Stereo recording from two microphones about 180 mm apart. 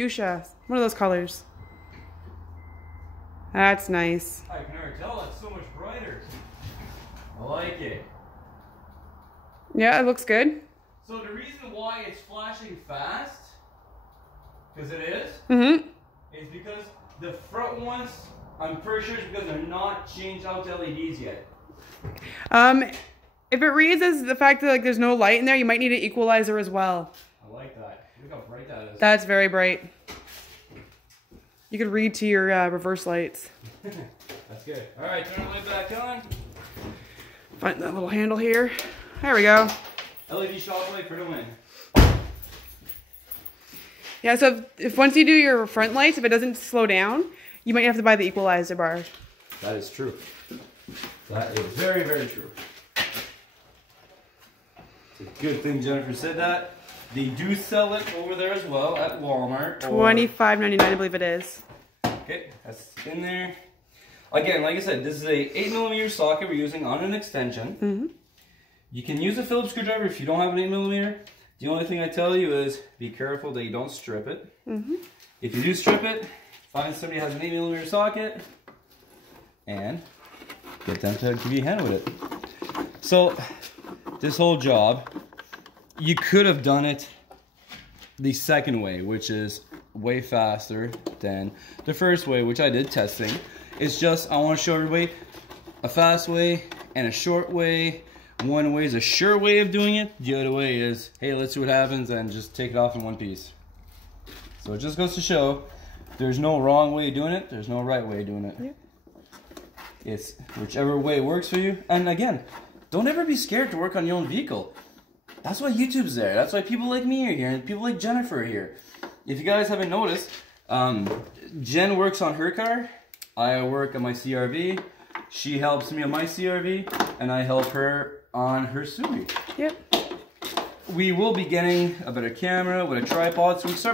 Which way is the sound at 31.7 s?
Centre (ahead or behind).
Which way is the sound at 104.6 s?
25° left (ahead or behind).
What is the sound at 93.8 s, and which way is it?
Speech, 40° left (ahead or behind).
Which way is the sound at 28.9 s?
5° left (ahead or behind).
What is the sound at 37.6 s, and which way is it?
Speech, centre (ahead or behind).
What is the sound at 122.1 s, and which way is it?
Speech, 15° left (ahead or behind).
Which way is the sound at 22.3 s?
5° left (ahead or behind).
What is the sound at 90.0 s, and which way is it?
Speech, 55° left (ahead or behind).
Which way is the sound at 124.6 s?
5° left (ahead or behind).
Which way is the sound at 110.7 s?
15° left (ahead or behind).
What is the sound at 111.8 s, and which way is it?
Speech, 25° left (ahead or behind).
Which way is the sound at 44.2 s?
5° right (ahead or behind).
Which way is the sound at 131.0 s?
15° left (ahead or behind).